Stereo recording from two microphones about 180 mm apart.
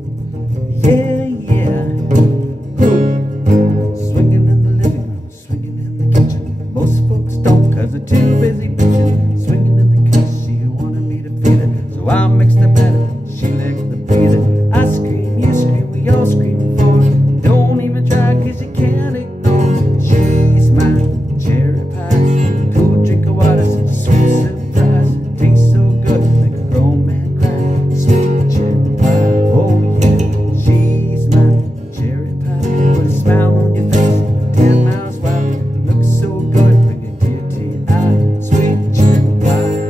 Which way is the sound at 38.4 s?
40° right (ahead or behind).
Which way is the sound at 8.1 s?
45° right (ahead or behind).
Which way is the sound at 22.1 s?
40° right (ahead or behind).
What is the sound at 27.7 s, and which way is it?
Music, 40° right (ahead or behind).